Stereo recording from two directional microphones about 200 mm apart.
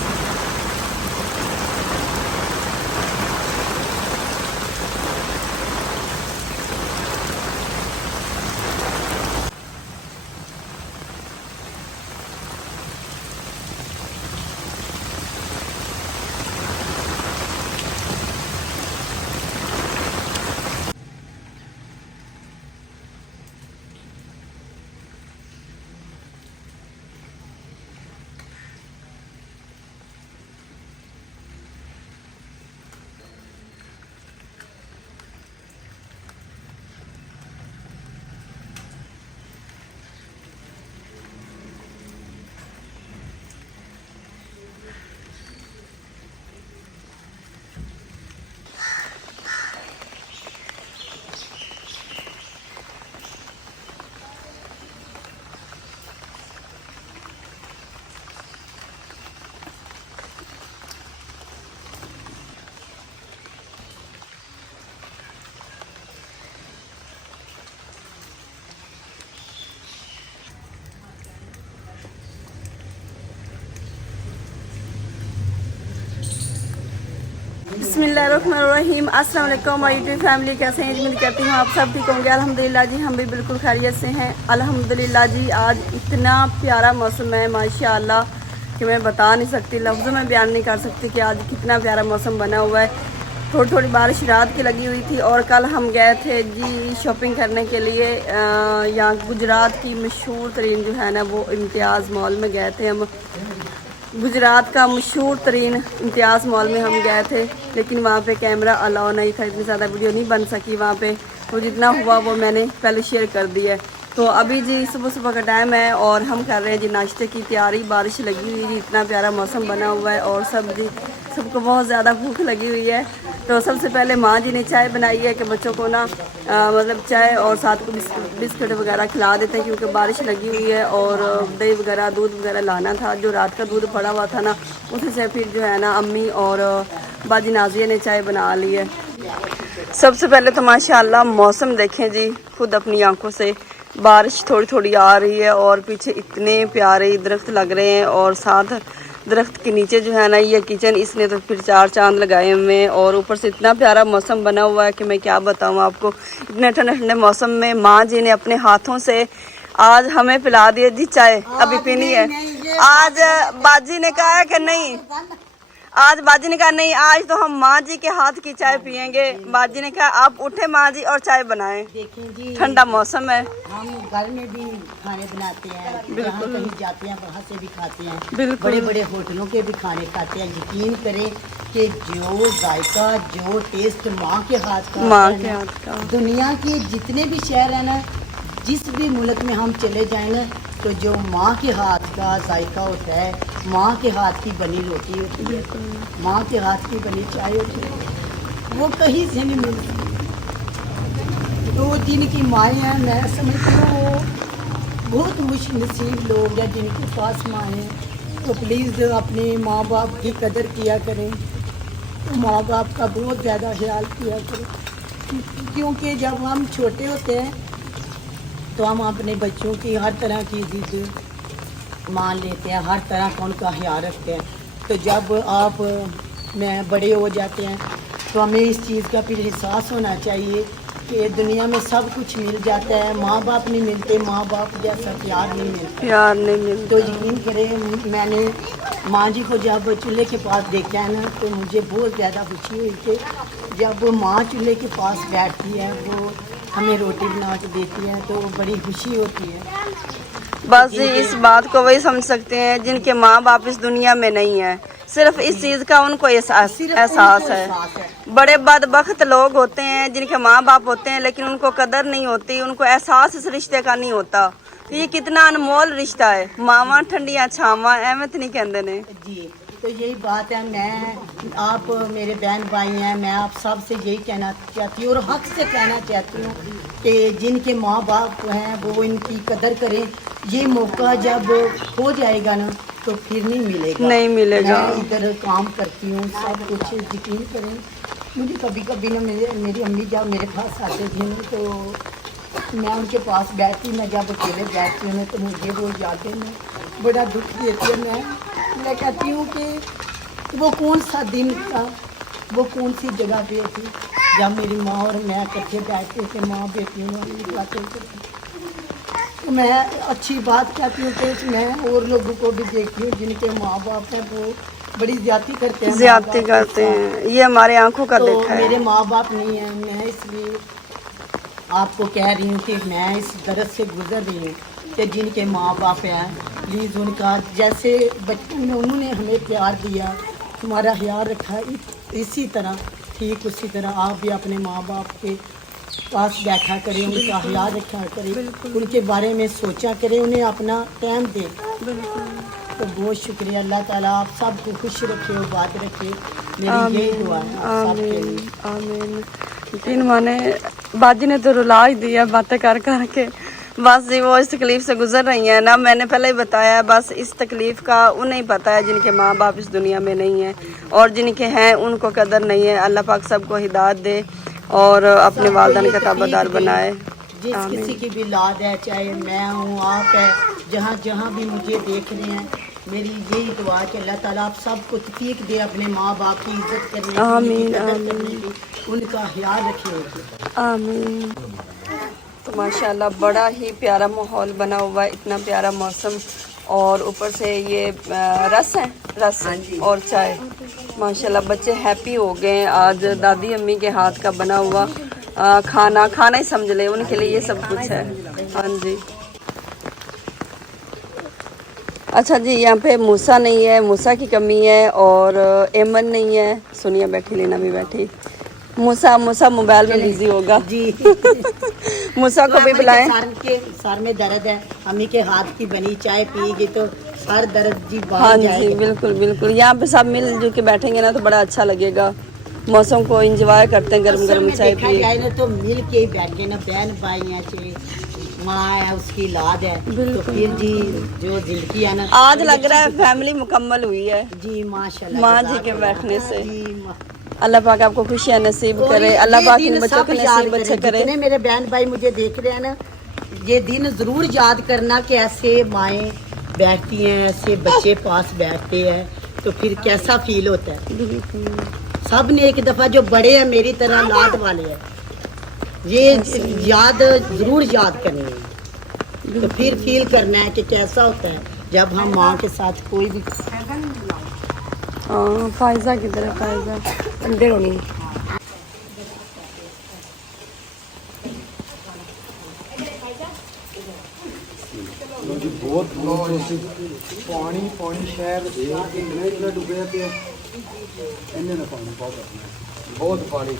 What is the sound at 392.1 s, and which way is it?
A woman's voice, 5° right (ahead or behind).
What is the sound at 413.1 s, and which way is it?
A woman's voice, 40° right (ahead or behind).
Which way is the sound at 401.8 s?
15° right (ahead or behind).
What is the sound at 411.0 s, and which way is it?
A woman's voice, 20° right (ahead or behind).